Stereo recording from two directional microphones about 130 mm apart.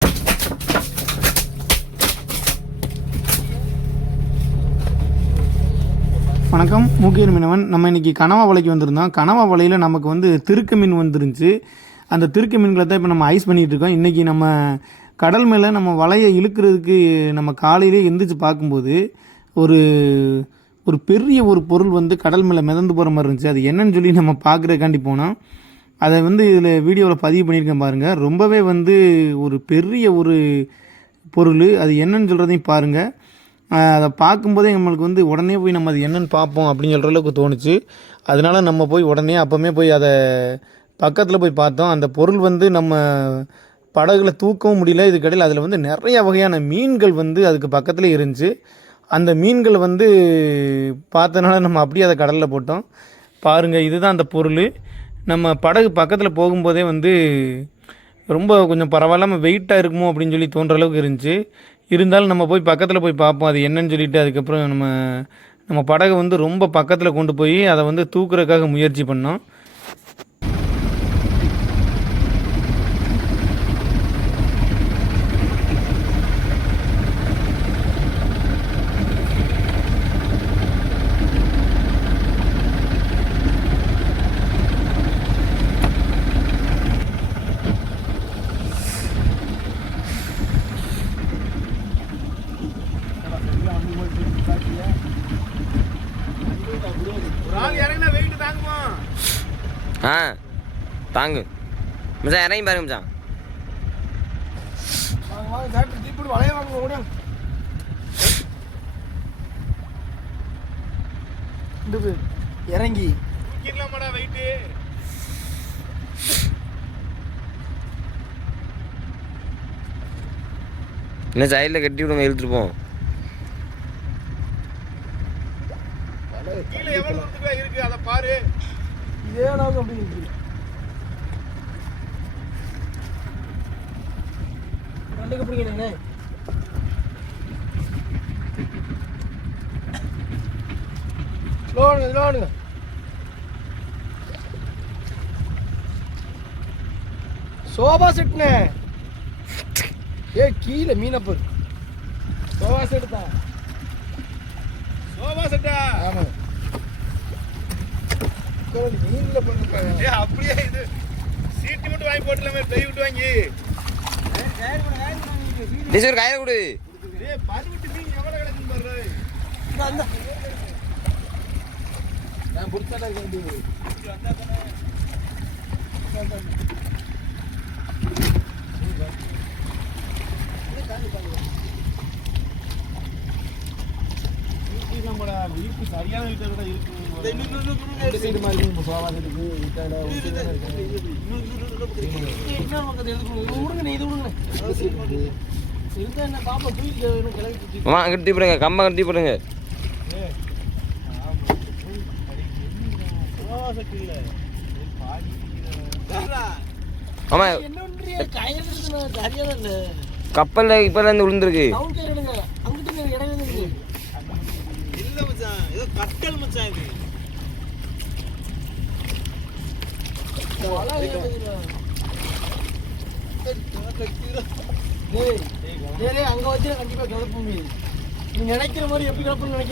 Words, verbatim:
வணக்கம், மூக்கியர் மீனவன். நம்ம இன்றைக்கி கனவா வலைக்கு வந்திருந்தோம். கனவா வலையில் நமக்கு வந்து திருக்க மீன் வந்துருந்துச்சு. அந்த திருக்க மீன்களை தான் இப்போ நம்ம ஐஸ் பண்ணிகிட்டு இருக்கோம். இன்றைக்கி நம்ம கடல் மேலே நம்ம வலையை இழுக்கிறதுக்கு நம்ம காலையிலே எந்திரிச்சு பார்க்கும்போது ஒரு ஒரு பெரிய ஒரு பொருள் வந்து கடல் மேலே மிதந்து போகிற மாதிரி இருந்துச்சு. அது என்னன்னு சொல்லி நம்ம பார்க்குறதுக்காண்டி போனோம். அதை வந்து இதில் வீடியோவில் பதிவு பண்ணியிருக்கேன் பாருங்கள். ரொம்பவே வந்து ஒரு பெரிய ஒரு பொருள். அது என்னன்னு சொல்கிறதையும் பாருங்கள். அதை பார்க்கும்போதே நம்மளுக்கு வந்து உடனே போய் நம்ம அது என்னென்னு பார்ப்போம் அப்படின்னு சொல்கிற அளவுக்கு தோணுச்சு. அதனால் நம்ம போய் உடனே அப்போவுமே போய் அதை பக்கத்தில் போய் பார்த்தோம். அந்த பொருள் வந்து நம்ம படகுல தூக்கவும் முடியல. இதுக்கடையில் அதில் வந்து நிறைய வகையான மீன்கள் வந்து அதுக்கு பக்கத்தில் இருந்துச்சு. அந்த மீன்கள் வந்து பார்த்தனால நம்ம அப்படியே அதை கடலில் போட்டோம். பாருங்கள், இதுதான் அந்த பொருள். நம்ம படகு பக்கத்தில் போகும்போதே வந்து ரொம்ப கொஞ்சம் பரவாயில்லாமல் வெயிட்டாக இருக்குமோ அப்படின்னு சொல்லி தோன்ற அளவுக்கு இருந்துச்சு. இருந்தாலும் நம்ம போய் பக்கத்தில் போய் பார்ப்போம் அது என்னன்னு சொல்லிவிட்டு அதுக்கப்புறம் நம்ம நம்ம படகை வந்து ரொம்ப பக்கத்தில் கொண்டு போய் அதை வந்து தூக்குறதுக்காக முயற்சி பண்ணோம். ஆ தாங்கு மச்சான், இறங்கி பாருங்க மச்சான். இறங்கி என்ன சைடில் கட்டி விடுங்க, இழுத்துருப்போம். இருக்கு அதை பாரு. சோபா செட்னே ஏ கீழே மீனப்பர் சோபா செட் தான். சோபா செட்டா? ஆமா. மீன்ல பண்ணிருக்காங்க. அப்படியே இது சீட்டு மட்டும் வாங்கி போட்டுலாமே, கை விட்டு வாங்கி ஒரு காய கொடு. பதிவிட்டு மீன் எவ்வளோ கிடைக்கும் பாரு. நான் புடிச்சாடா இருக்கேன். வீட்டு சரியான வீட்டு இருக்கு. கட்டி போடுங்க, கம்பம் கட்டி போடுங்க. ஆமா, கப்பல்ல இப்ப இருந்து விழுந்துருக்கு. கட்டல் மச்சான், இது அங்க வச்சு கண்டிப்பா கிளப்ப முடியும். நீ நினைக்கிற மாதிரி எப்படி கிளப்பணும்னு நினைக்க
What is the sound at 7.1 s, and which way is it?
Speech, 30° right (ahead or behind).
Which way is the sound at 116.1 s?
20° left (ahead or behind).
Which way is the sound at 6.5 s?
25° right (ahead or behind).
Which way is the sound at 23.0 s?
25° right (ahead or behind).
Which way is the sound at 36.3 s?
60° right (ahead or behind).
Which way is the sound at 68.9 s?
5° right (ahead or behind).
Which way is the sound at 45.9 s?
30° right (ahead or behind).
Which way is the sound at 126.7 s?
30° left (ahead or behind).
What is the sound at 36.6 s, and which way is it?
Speech, 45° right (ahead or behind).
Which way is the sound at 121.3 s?
15° left (ahead or behind).